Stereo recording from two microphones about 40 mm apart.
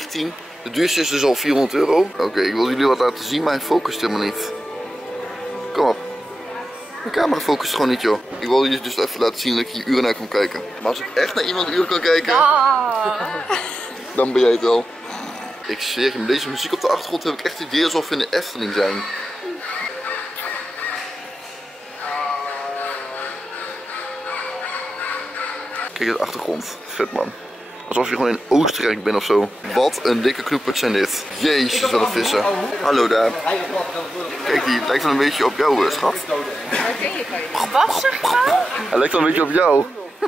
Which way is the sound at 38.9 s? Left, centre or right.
Right.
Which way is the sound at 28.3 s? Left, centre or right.
Centre.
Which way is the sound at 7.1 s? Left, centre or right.
Centre.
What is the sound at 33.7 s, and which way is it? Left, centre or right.
Speech, centre.